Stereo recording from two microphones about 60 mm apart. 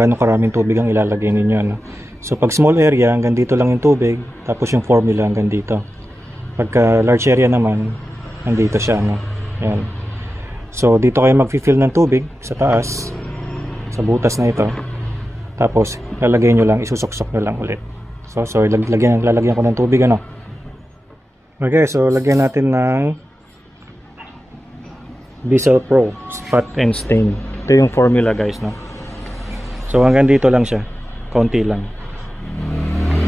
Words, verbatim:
Ano karaming tubig ang ilalagay ninyo, no? So pag small area, hanggang dito lang yung tubig, tapos yung formula hanggang dito. Pagka large area naman, nandito siya, no? Yan. So dito kayo mag-fill ng tubig sa taas, sa butas na ito. Tapos lalagay nyo lang, isusuksok nyo lang ulit. So, so lalagyan, lalagyan ko ng tubig, ano? Okay, so lagyan natin ng Bissell Pro Spot and Stain. Ito yung formula, guys, no? So hanggang dito lang siya, konti lang.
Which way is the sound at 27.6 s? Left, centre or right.
Left.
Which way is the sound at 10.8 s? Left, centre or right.
Right.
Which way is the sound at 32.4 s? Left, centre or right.
Centre.